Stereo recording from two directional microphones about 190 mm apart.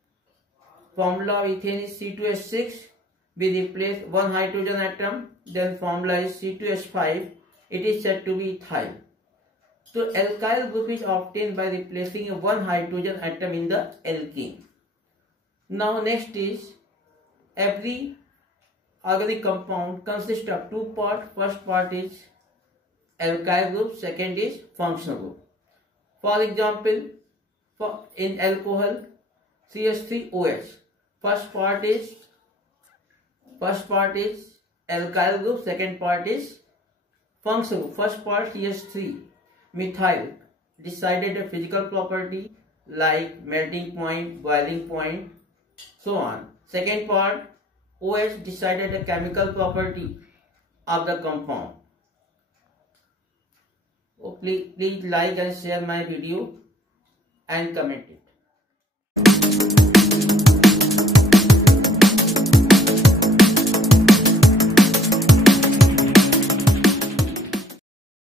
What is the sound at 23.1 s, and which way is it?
Speech, 15° right (ahead or behind).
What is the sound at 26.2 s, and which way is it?
Speech, 15° right (ahead or behind).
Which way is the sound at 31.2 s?
15° right (ahead or behind).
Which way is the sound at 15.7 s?
15° right (ahead or behind).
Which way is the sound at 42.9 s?
15° right (ahead or behind).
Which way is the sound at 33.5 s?
20° right (ahead or behind).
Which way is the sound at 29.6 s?
15° right (ahead or behind).